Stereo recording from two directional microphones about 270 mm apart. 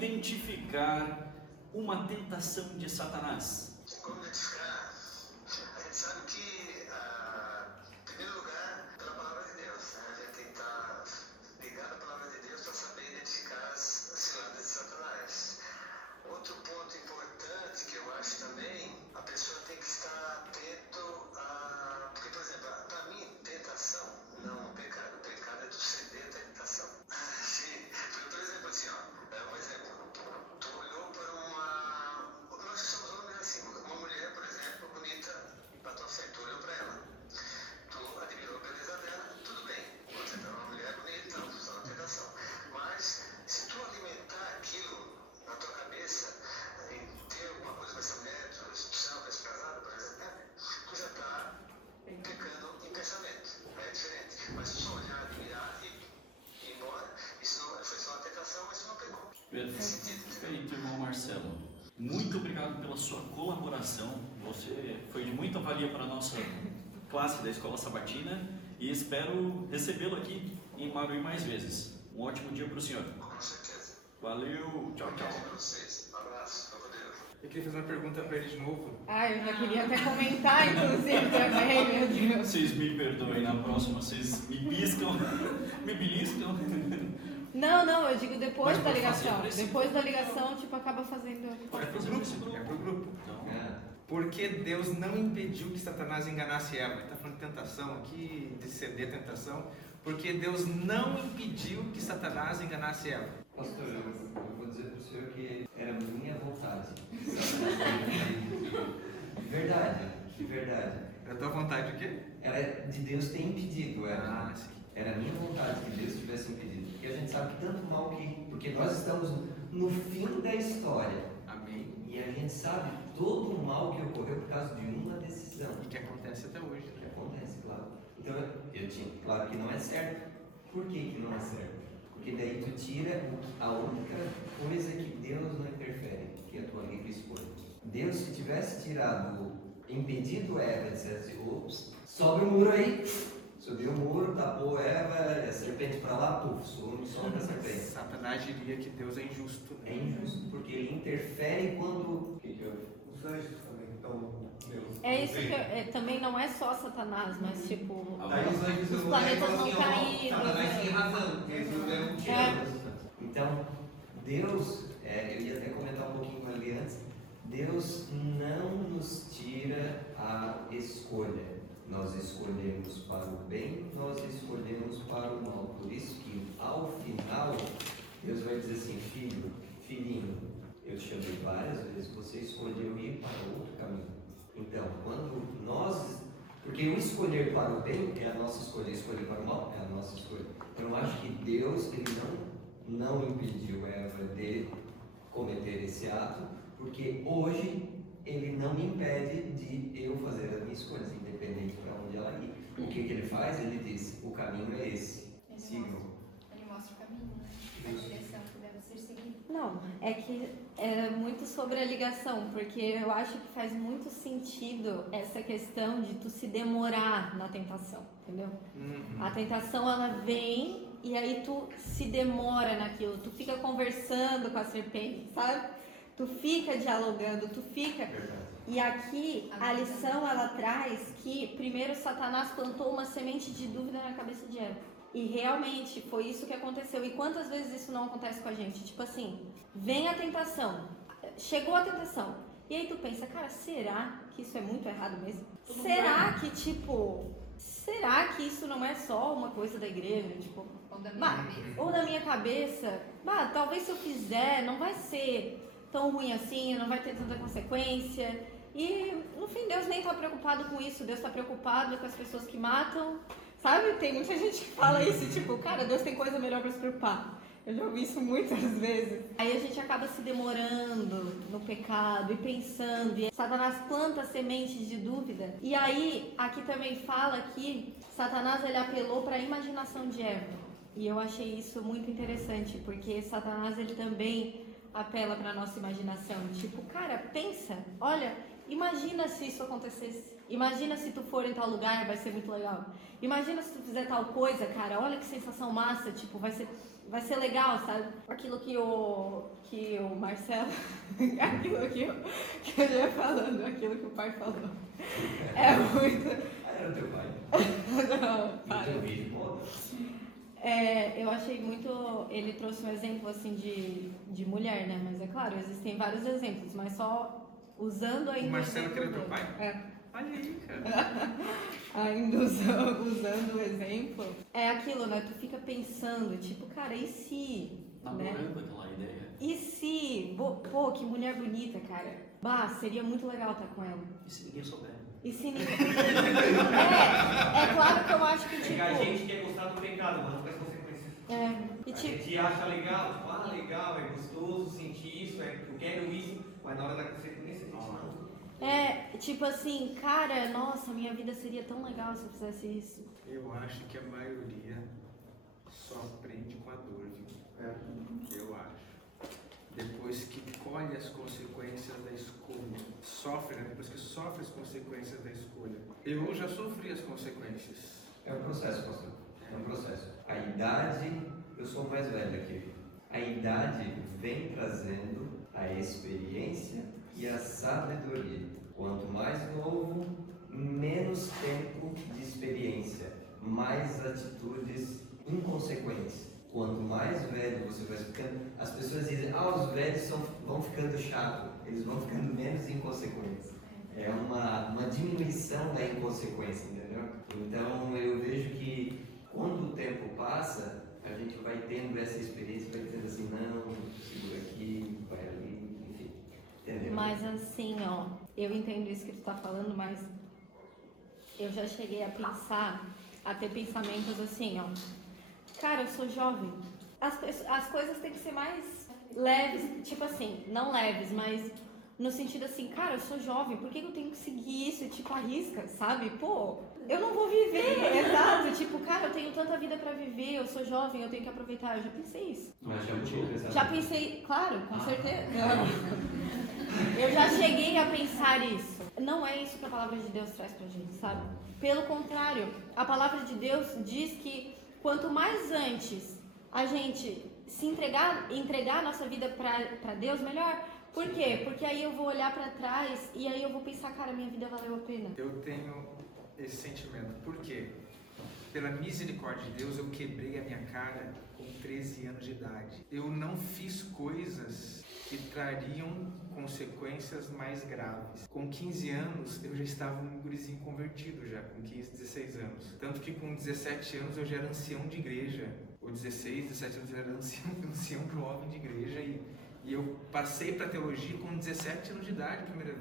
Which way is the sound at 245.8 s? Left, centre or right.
Left.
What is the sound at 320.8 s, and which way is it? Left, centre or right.
A woman's voice, left.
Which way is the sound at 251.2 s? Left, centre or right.
Left.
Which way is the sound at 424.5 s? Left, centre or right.
Left.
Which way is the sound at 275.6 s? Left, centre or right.
Left.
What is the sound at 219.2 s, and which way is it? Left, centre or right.
A woman's voice, left.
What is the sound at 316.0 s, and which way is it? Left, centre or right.
A woman's voice, left.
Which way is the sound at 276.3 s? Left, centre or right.
Left.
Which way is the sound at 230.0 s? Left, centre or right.
Left.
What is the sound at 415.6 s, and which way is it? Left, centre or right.
Speech, left.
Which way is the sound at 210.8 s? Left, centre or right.
Left.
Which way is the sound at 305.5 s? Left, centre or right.
Left.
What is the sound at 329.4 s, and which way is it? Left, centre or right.
A man's voice, left.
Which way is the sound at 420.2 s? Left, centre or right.
Left.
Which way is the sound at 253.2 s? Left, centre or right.
Left.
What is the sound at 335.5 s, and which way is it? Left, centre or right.
Speech, centre.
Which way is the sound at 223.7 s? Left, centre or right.
Left.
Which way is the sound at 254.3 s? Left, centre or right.
Left.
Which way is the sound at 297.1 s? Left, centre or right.
Left.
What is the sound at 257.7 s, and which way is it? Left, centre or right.
A woman's voice, left.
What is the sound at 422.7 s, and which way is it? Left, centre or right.
Speech, left.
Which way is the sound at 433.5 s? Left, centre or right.
Left.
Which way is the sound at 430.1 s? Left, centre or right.
Left.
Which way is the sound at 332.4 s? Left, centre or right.
Left.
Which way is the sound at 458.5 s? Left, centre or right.
Centre.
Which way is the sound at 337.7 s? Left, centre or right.
Left.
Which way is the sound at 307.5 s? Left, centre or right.
Left.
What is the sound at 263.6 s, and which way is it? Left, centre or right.
A woman's voice, left.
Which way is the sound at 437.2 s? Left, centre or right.
Left.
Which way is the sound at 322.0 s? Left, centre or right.
Left.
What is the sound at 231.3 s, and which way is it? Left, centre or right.
A woman's voice, left.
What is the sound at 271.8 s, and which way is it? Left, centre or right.
A woman's voice, left.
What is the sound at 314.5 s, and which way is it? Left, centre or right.
A woman's voice, left.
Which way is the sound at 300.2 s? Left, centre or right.
Left.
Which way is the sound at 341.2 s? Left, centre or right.
Left.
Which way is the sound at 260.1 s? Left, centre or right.
Left.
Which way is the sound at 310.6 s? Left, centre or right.
Left.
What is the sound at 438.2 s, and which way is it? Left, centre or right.
A woman's voice, left.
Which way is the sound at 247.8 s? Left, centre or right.
Left.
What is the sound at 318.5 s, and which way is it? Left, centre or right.
A man's voice, centre.